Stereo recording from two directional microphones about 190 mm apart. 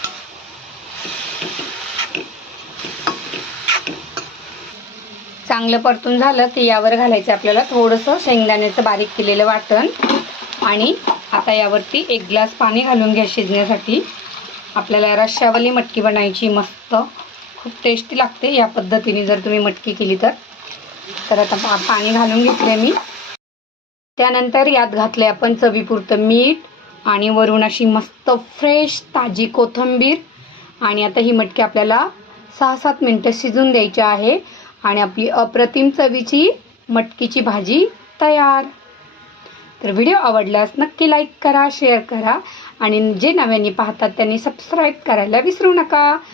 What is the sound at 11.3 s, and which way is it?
Speech, 30° left (ahead or behind).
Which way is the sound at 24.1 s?
20° left (ahead or behind).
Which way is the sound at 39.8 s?
20° left (ahead or behind).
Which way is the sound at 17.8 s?
25° left (ahead or behind).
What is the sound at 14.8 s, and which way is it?
Speech, 25° left (ahead or behind).